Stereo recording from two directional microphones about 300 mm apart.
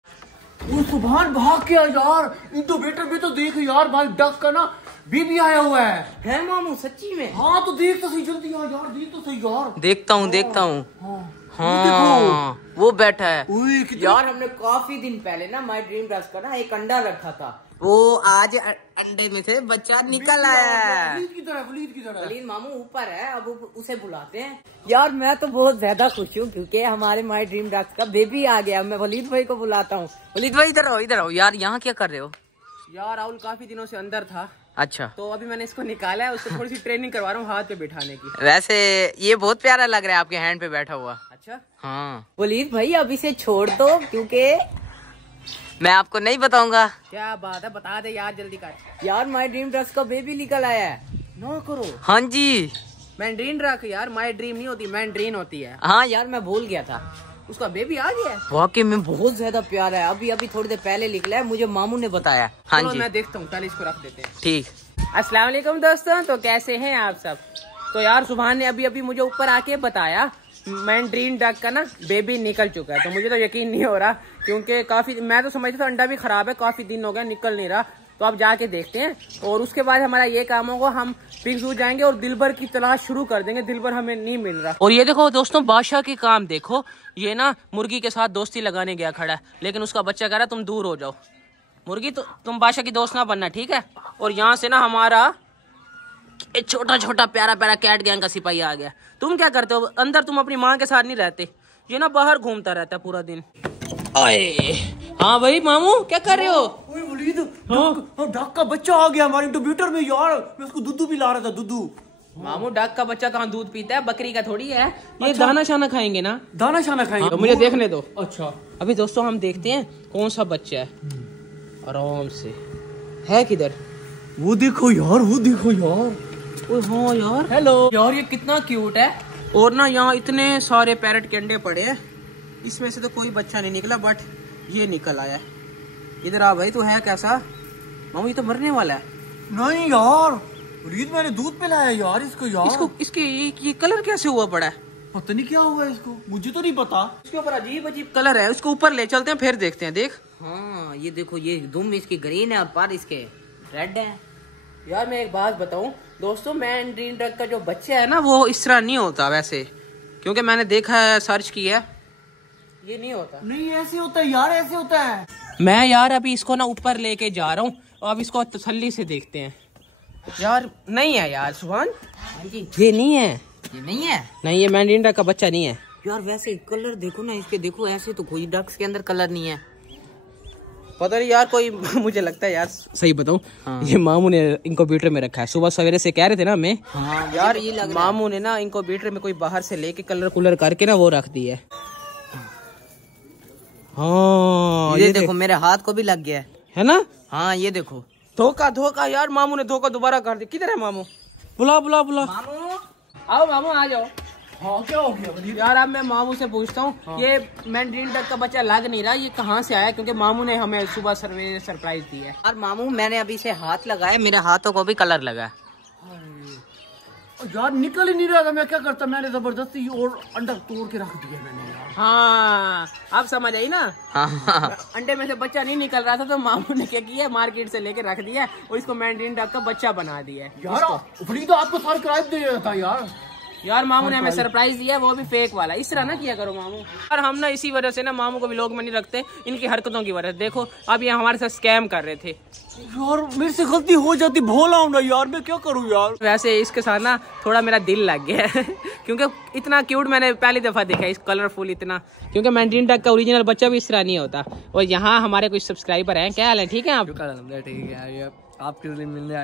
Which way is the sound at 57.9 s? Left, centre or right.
Centre.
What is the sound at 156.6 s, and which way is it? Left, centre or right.
A woman's voice, centre.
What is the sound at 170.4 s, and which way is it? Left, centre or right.
Speech, centre.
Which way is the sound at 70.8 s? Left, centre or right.
Centre.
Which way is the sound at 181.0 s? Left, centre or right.
Centre.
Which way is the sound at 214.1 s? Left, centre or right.
Centre.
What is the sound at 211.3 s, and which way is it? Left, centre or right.
Speech, left.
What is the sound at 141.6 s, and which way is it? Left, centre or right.
Speech, centre.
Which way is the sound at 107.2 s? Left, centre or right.
Centre.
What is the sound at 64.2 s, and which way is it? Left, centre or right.
Speech, centre.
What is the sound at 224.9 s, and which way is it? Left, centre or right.
A woman's voice, centre.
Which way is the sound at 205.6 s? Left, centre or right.
Centre.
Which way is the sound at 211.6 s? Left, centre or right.
Centre.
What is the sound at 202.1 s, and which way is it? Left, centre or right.
A man's voice, centre.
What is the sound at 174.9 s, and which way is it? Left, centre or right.
Speech, left.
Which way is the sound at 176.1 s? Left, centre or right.
Right.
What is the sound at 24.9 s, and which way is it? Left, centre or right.
Speech, centre.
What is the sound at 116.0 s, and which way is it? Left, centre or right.
Speech, centre.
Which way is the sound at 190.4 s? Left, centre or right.
Left.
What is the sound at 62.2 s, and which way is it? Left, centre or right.
Speech, centre.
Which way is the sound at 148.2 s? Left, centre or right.
Centre.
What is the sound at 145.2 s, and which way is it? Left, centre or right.
Speech, left.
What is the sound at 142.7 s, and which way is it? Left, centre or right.
A woman's voice, centre.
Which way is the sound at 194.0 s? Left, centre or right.
Centre.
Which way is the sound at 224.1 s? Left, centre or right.
Centre.